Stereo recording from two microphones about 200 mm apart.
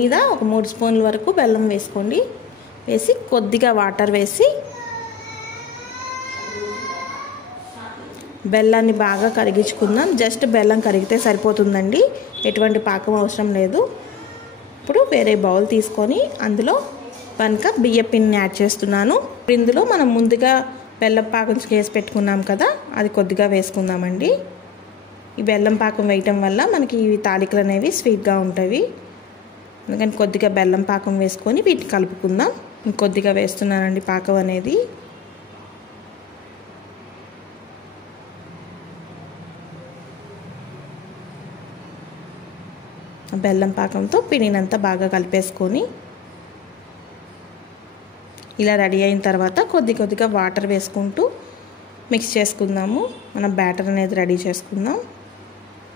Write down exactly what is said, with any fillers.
మీద ఒక మూడు స్పూన్ల వరకు బెల్లం వేసుకోండి. వేసి కొద్దిగా వాటర్ వేసి బెల్లాన్ని బాగా కరిగించుకుందాం. జస్ట్ బెల్లం కరిగితే సరిపోతుందండి, ఎటువంటి పాకం అవసరం లేదు. ఇప్పుడు వేరే బౌల్ తీసుకొని అందులో వన్ కప్ బియ్య పిండిని యాడ్ చేస్తున్నాను. ఇందులో మనం ముందుగా బెల్లం పాకం చేసి పెట్టుకున్నాం కదా, అది కొద్దిగా వేసుకుందామండి. ఈ బెల్లం పాకం వేయటం వల్ల మనకి ఇవి తాలికలు అనేవి స్వీట్గా ఉంటాయి. అందుకని కొద్దిగా బెల్లం పాకం వేసుకొని వీటిని కలుపుకుందాం. ఇంకొద్దిగా వేస్తున్నానండి పాకం అనేది. బెల్లం పాకంతో పిండినంతా బాగా కలిపేసుకొని ఇలా రెడీ అయిన తర్వాత కొద్ది కొద్దిగా వాటర్ వేసుకుంటూ మిక్స్ చేసుకుందాము. మనం బ్యాటర్ అనేది రెడీ చేసుకుందాం.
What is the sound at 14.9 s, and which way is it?
A woman's voice, 40° left (ahead or behind).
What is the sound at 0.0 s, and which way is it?
A woman's voice, 45° left (ahead or behind).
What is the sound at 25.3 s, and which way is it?
A woman's voice, 45° left (ahead or behind).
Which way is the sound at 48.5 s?
45° left (ahead or behind).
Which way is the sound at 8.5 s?
45° left (ahead or behind).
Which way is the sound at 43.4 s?
45° left (ahead or behind).